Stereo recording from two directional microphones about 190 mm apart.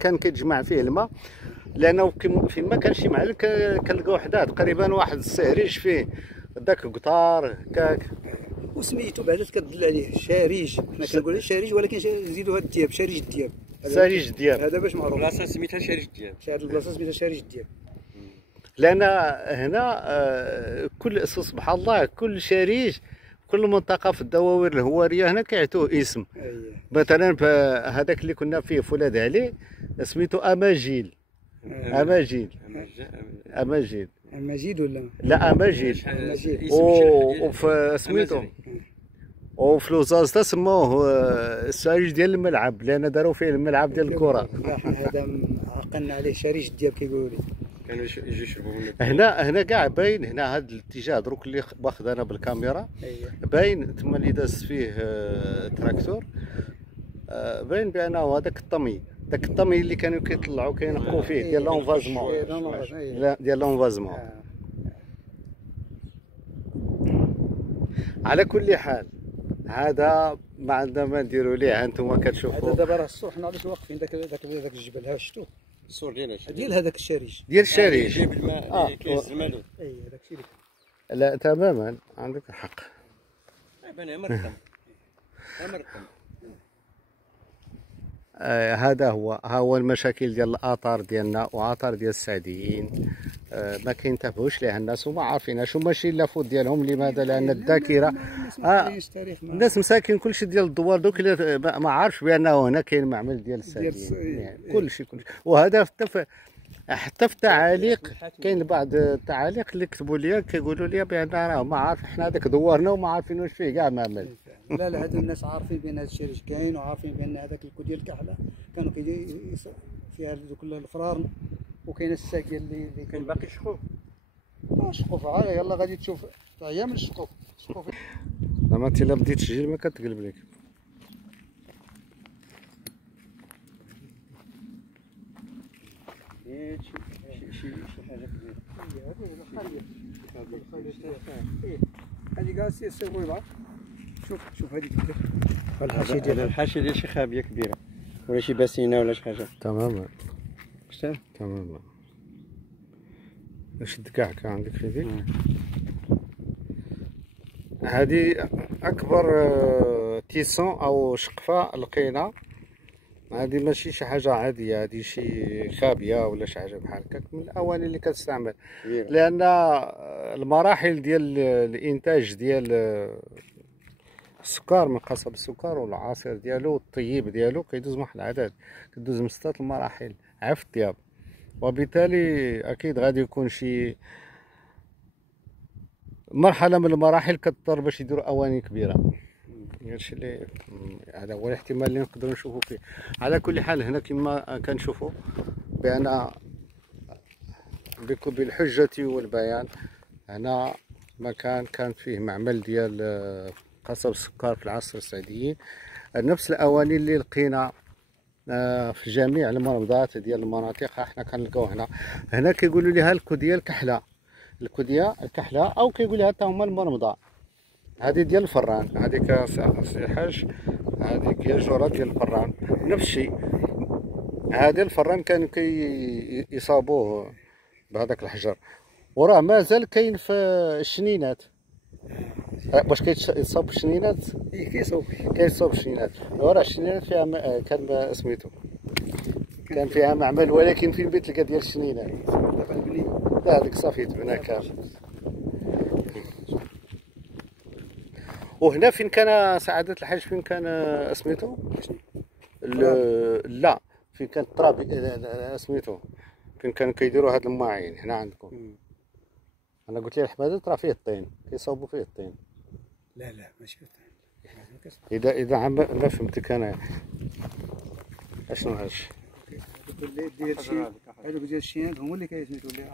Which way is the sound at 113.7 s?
15° right (ahead or behind).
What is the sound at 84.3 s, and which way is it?
A man's voice, 15° right (ahead or behind).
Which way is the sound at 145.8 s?
30° left (ahead or behind).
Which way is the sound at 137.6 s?
Centre (ahead or behind).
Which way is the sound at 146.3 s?
15° left (ahead or behind).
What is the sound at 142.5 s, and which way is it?
Speech, 65° left (ahead or behind).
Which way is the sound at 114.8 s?
30° right (ahead or behind).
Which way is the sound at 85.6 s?
60° right (ahead or behind).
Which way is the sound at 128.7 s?
Centre (ahead or behind).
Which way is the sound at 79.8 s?
20° right (ahead or behind).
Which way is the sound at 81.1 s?
20° left (ahead or behind).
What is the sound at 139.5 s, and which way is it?
Speech, 30° left (ahead or behind).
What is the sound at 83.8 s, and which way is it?
Speech, 30° right (ahead or behind).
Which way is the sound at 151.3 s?
5° right (ahead or behind).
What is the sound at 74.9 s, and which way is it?
Speech, 40° right (ahead or behind).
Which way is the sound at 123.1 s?
10° right (ahead or behind).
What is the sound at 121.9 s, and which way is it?
Speech, 20° right (ahead or behind).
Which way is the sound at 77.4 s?
15° right (ahead or behind).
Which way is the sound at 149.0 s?
5° left (ahead or behind).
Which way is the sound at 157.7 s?
10° right (ahead or behind).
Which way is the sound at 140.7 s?
40° left (ahead or behind).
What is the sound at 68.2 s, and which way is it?
Speech, 10° right (ahead or behind).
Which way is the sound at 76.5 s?
35° right (ahead or behind).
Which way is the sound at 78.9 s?
40° right (ahead or behind).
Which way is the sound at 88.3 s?
10° right (ahead or behind).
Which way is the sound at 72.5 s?
30° right (ahead or behind).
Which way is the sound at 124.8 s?
25° right (ahead or behind).